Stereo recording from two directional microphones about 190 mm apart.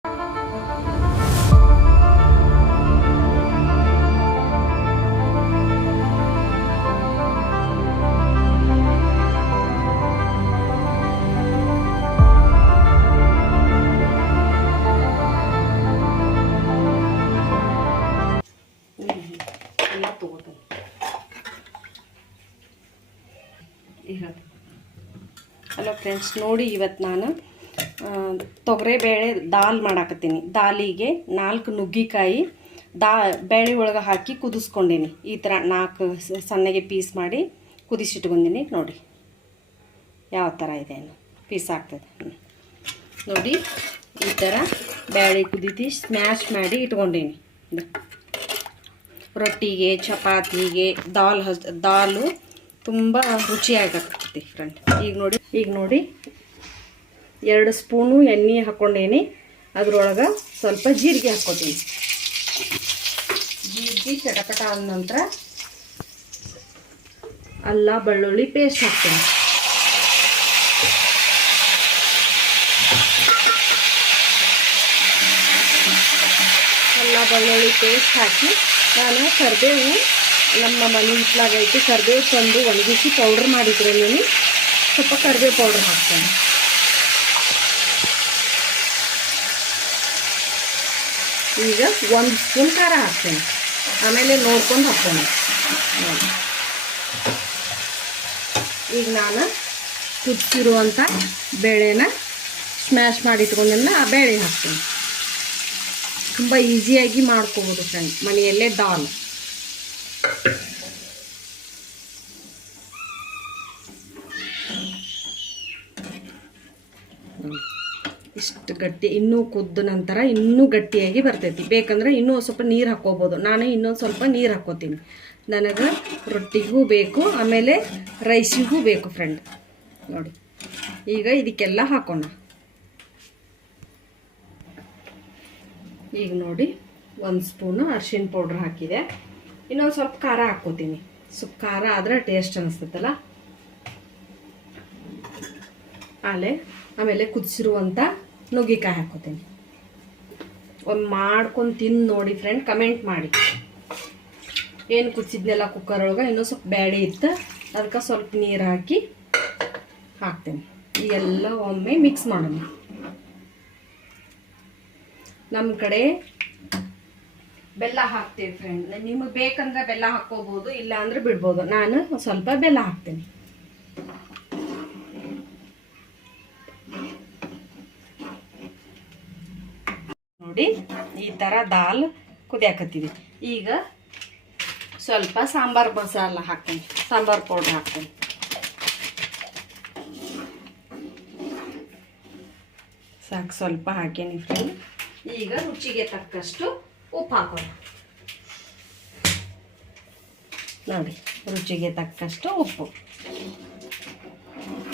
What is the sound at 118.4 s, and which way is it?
Speech, 60° right (ahead or behind).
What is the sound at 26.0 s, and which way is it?
A woman's voice, 45° left (ahead or behind).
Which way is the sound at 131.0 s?
55° right (ahead or behind).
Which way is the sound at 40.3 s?
35° left (ahead or behind).